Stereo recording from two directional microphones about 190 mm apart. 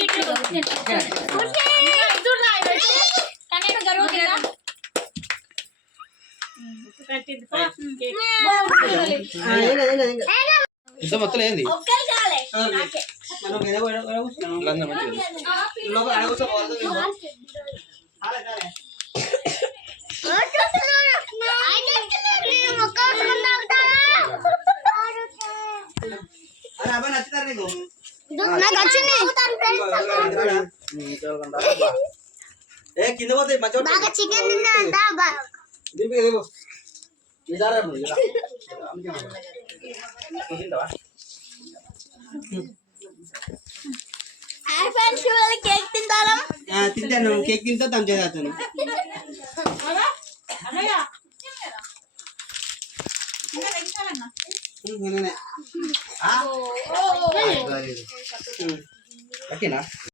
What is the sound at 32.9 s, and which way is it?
A man's voice, 50° left (ahead or behind).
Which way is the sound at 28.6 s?
5° left (ahead or behind).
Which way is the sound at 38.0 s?
30° left (ahead or behind).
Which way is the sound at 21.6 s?
25° right (ahead or behind).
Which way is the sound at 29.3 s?
20° right (ahead or behind).